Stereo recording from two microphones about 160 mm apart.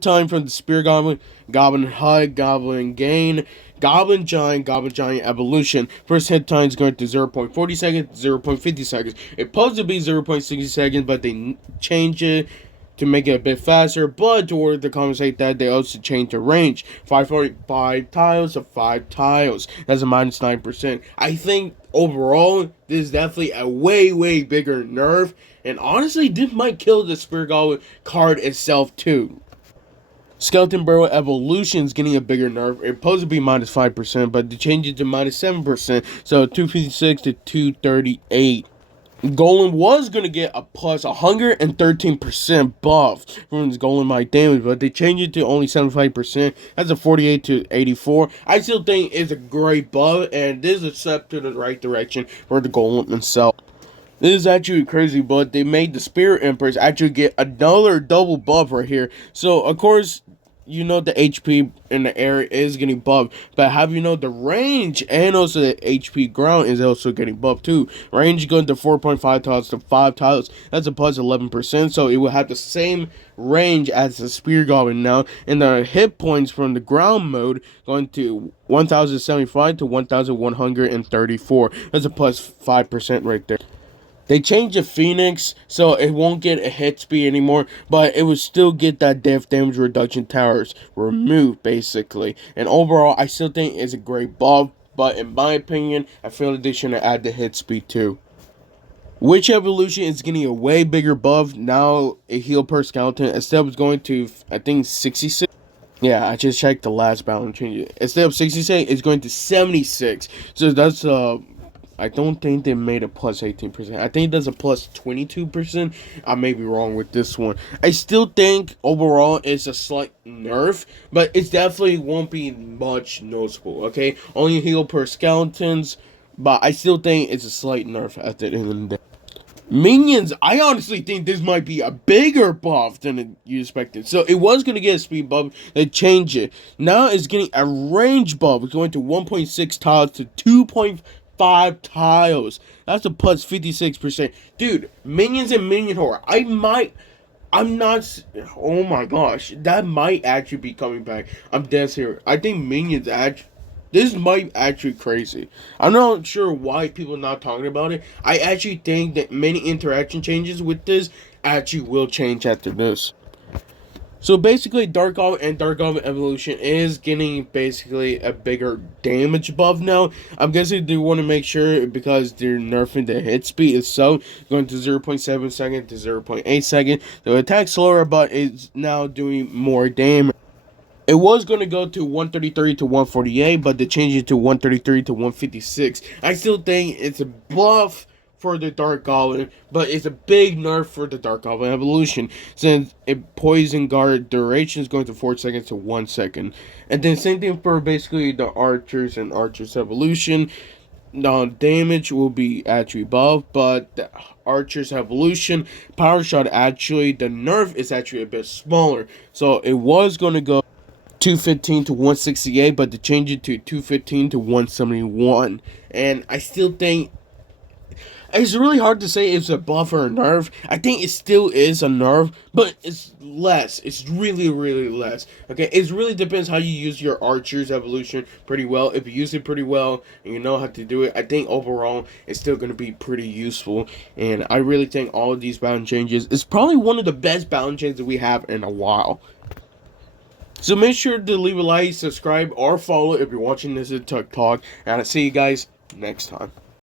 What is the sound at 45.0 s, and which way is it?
Speech, 45° right (ahead or behind).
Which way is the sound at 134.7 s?
35° right (ahead or behind).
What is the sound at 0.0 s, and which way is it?
Speech, 40° right (ahead or behind).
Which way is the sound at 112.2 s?
40° right (ahead or behind).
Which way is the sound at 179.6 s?
45° right (ahead or behind).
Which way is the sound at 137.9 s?
50° right (ahead or behind).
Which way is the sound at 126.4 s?
45° right (ahead or behind).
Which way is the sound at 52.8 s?
25° right (ahead or behind).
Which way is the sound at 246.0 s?
40° right (ahead or behind).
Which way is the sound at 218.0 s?
35° right (ahead or behind).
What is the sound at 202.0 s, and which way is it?
Speech, 50° right (ahead or behind).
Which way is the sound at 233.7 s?
45° right (ahead or behind).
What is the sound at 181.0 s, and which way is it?
Speech, 30° right (ahead or behind).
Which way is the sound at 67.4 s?
45° right (ahead or behind).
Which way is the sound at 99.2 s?
40° right (ahead or behind).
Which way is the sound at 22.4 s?
50° right (ahead or behind).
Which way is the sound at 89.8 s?
40° right (ahead or behind).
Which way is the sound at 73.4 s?
35° right (ahead or behind).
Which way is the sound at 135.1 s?
60° right (ahead or behind).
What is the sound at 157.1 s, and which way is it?
Speech, 50° right (ahead or behind).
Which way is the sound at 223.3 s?
50° right (ahead or behind).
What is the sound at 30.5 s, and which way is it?
Speech, 40° right (ahead or behind).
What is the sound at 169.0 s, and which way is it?
Speech, 60° right (ahead or behind).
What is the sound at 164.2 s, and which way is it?
Speech, 40° right (ahead or behind).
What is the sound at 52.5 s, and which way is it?
Speech, 40° right (ahead or behind).